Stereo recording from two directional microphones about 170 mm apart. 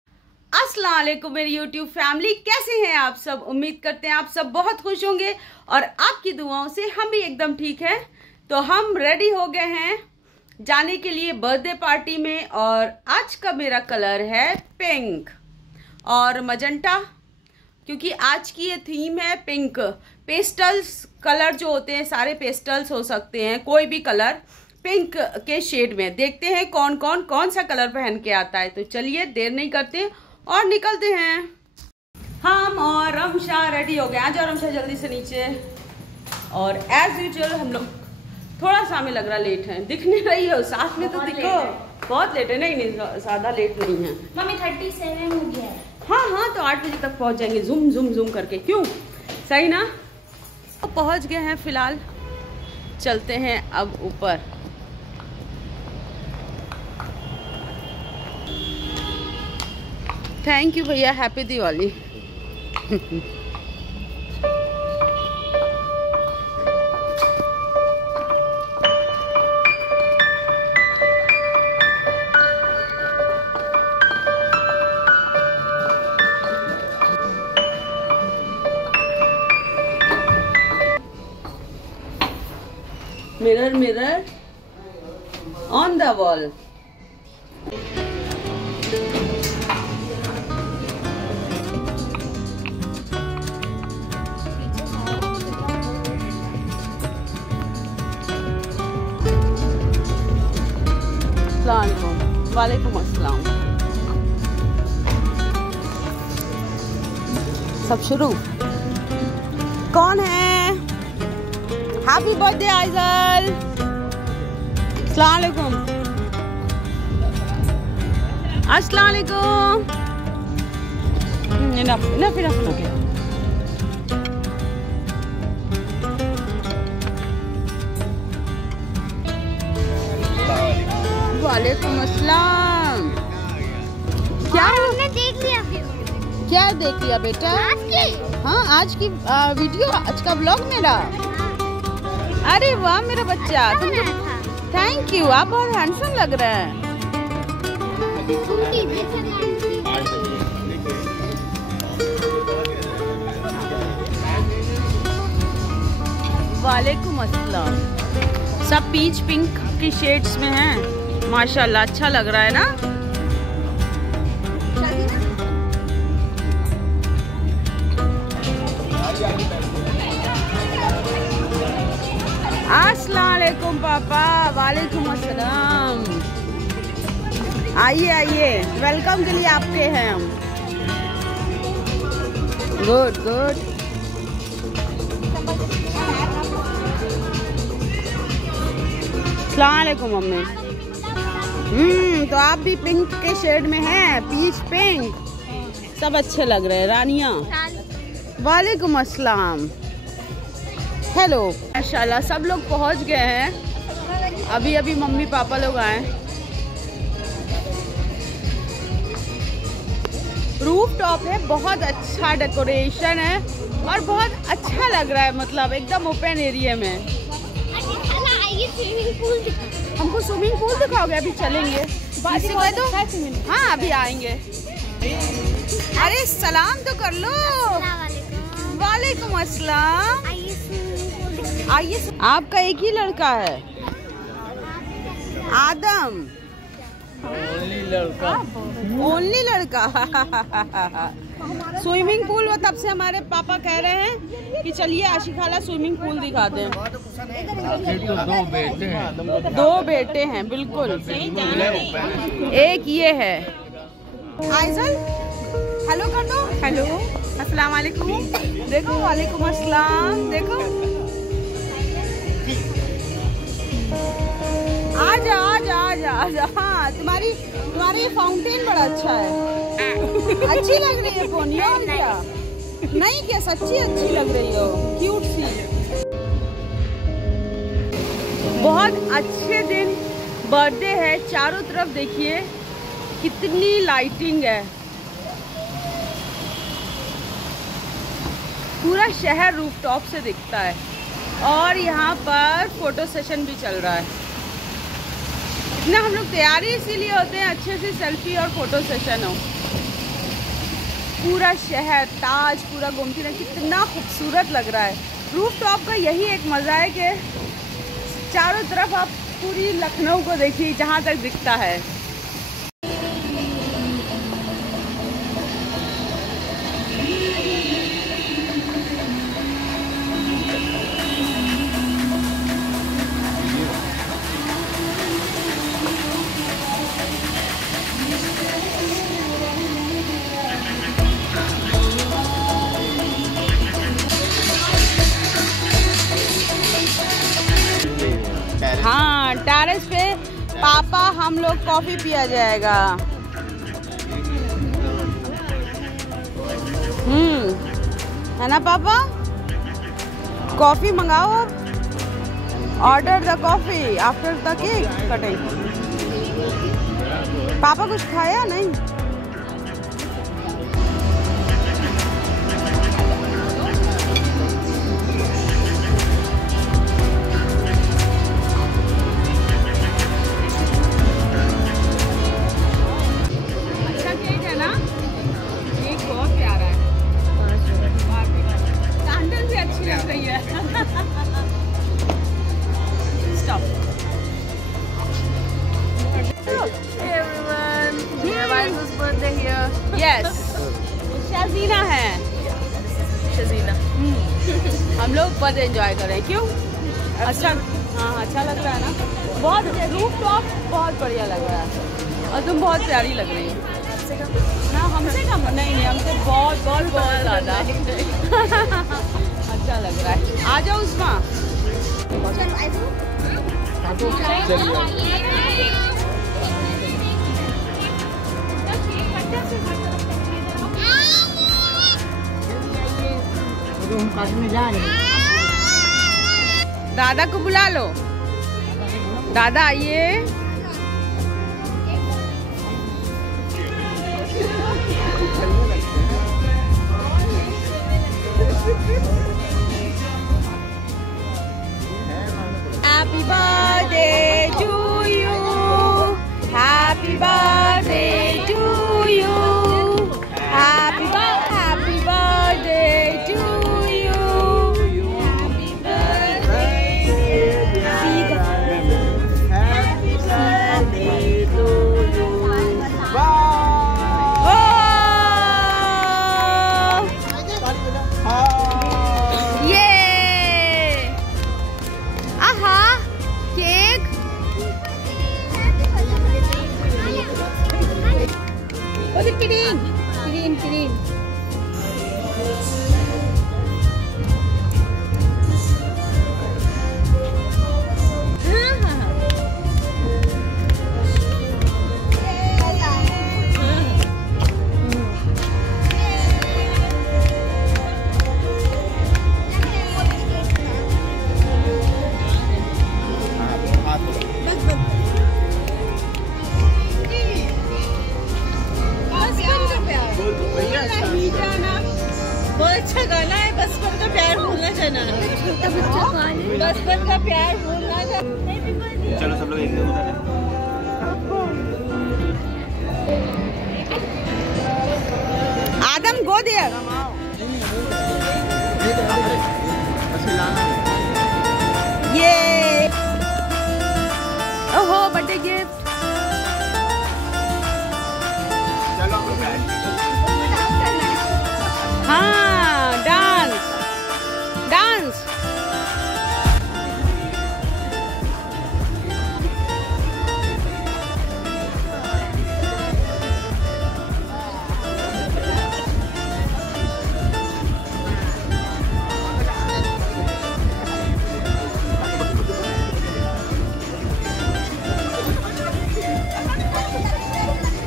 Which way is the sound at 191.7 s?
10° left (ahead or behind).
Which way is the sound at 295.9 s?
Centre (ahead or behind).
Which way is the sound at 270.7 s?
30° right (ahead or behind).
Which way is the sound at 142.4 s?
5° left (ahead or behind).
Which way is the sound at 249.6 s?
Centre (ahead or behind).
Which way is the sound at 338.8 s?
5° left (ahead or behind).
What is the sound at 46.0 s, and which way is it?
A woman's voice, centre (ahead or behind).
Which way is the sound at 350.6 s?
15° left (ahead or behind).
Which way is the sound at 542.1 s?
5° left (ahead or behind).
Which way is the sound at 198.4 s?
20° left (ahead or behind).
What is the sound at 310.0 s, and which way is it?
Speech, 10° left (ahead or behind).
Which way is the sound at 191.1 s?
Centre (ahead or behind).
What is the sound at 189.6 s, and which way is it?
Speech, 10° left (ahead or behind).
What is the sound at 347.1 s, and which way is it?
Speech, 10° left (ahead or behind).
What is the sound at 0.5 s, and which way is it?
A woman's voice, 10° left (ahead or behind).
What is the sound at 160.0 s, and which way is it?
Speech, 20° left (ahead or behind).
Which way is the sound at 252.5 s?
5° right (ahead or behind).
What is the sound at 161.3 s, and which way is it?
Speech, 5° left (ahead or behind).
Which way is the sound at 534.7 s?
Centre (ahead or behind).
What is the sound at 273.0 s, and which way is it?
Speech, 35° right (ahead or behind).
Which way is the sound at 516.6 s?
70° left (ahead or behind).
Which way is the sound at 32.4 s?
Centre (ahead or behind).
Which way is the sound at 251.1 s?
35° left (ahead or behind).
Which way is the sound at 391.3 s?
Centre (ahead or behind).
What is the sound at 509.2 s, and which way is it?
Vehicle, 55° left (ahead or behind).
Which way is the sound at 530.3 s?
Centre (ahead or behind).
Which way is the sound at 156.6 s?
10° left (ahead or behind).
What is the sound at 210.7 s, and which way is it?
A woman's voice, 5° left (ahead or behind).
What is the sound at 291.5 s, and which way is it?
Speech, 5° left (ahead or behind).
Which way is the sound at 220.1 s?
10° left (ahead or behind).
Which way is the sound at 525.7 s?
5° right (ahead or behind).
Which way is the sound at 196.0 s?
35° left (ahead or behind).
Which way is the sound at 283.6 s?
5° left (ahead or behind).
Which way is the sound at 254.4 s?
20° right (ahead or behind).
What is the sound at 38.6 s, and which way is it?
A woman's voice, centre (ahead or behind).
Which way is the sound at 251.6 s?
15° left (ahead or behind).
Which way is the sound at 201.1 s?
20° left (ahead or behind).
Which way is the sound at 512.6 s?
80° left.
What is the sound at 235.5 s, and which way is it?
Speech, 10° right (ahead or behind).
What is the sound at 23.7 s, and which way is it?
A woman's voice, 5° left (ahead or behind).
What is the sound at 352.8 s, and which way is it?
Speech, 10° left (ahead or behind).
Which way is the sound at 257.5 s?
Centre (ahead or behind).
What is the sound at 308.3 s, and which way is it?
Speech, 15° left (ahead or behind).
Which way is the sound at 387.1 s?
10° left (ahead or behind).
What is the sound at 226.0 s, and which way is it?
A child's voice, centre (ahead or behind).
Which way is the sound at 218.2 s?
40° left (ahead or behind).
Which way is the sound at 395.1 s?
5° right (ahead or behind).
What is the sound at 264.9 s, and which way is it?
Music, 10° right (ahead or behind).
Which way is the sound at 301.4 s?
15° left (ahead or behind).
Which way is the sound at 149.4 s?
Centre (ahead or behind).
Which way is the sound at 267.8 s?
30° right (ahead or behind).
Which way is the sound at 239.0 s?
20° right (ahead or behind).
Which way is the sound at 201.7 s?
5° left (ahead or behind).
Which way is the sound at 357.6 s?
15° left (ahead or behind).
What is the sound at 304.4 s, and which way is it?
Speech, 15° left (ahead or behind).